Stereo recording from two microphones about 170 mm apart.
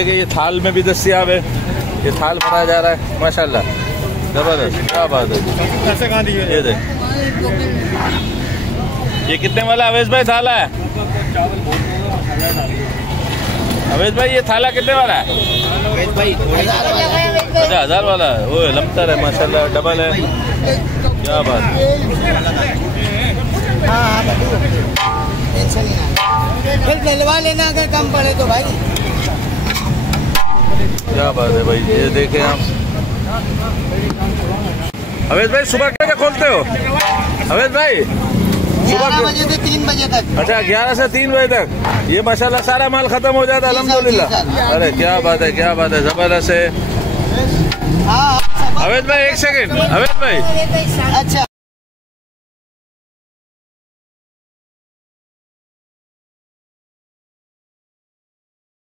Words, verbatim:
ये थाल में भी दस्तियाब है, ये थाल बनाया जा रहा है माशाल्लाह, जबरदस्त, क्या बात है जी। ये देख, ये कितने वाला अवेश भाई थाला है? अवेश भाई ये थाला कितने वाला है? अच्छा हजार वाला है, वो लमतर है माशाल्लाह, डबल है, क्या बात है। फिर डलवा लेना अगर कम पड़े तो भाई, क्या बात है भाई। ये देखें आप अवेश भाई, सुबह क्या खोलते हो अवेश भाई? ग्यारह बजे से तीन बजे तक। अच्छा ग्यारह से तीन बजे तक, ये माशाल्लाह सारा माल खत्म हो जाता है अल्हम्दुलिल्लाह। अरे क्या बात है, क्या बात है, जबरदस्त है। अवेश भाई एक सेकंड, अवेश भाई अच्छा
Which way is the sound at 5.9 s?
70° left (ahead or behind).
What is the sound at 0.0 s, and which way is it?
Speech, 25° left (ahead or behind).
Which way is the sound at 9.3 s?
5° left (ahead or behind).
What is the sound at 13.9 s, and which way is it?
Speech, 10° left (ahead or behind).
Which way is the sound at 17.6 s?
5° left (ahead or behind).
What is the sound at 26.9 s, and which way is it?
Speech, 35° right (ahead or behind).